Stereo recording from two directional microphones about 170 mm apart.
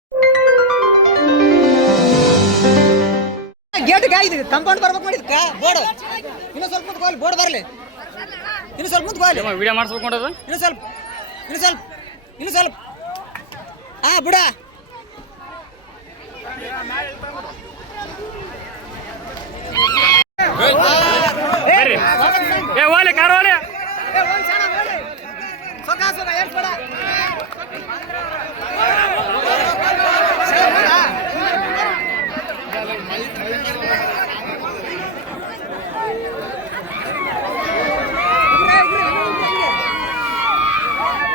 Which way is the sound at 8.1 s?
20° left (ahead or behind).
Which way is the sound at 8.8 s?
50° left (ahead or behind).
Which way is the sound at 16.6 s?
15° left (ahead or behind).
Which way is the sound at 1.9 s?
Centre (ahead or behind).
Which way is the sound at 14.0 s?
60° left (ahead or behind).